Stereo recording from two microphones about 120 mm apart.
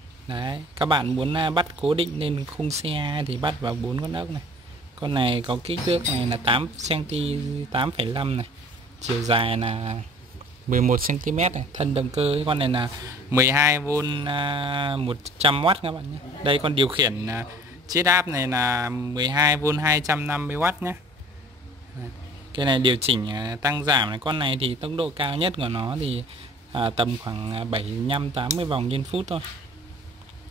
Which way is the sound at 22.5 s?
40° right (ahead or behind).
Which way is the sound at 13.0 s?
25° right (ahead or behind).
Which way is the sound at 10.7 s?
90° right.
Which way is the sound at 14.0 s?
45° right (ahead or behind).